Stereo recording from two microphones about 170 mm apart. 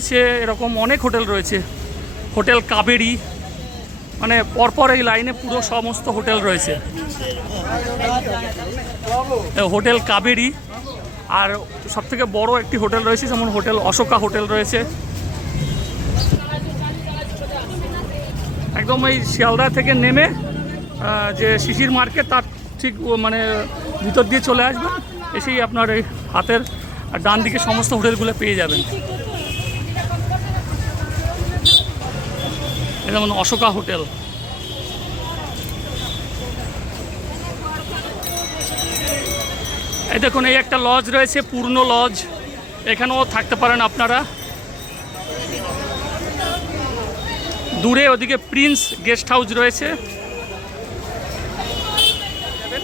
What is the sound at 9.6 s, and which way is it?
Speech, 5° right (ahead or behind).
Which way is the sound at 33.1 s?
5° right (ahead or behind).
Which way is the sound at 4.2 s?
15° right (ahead or behind).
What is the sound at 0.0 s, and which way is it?
Speech, 5° right (ahead or behind).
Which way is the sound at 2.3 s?
5° right (ahead or behind).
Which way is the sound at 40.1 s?
5° right (ahead or behind).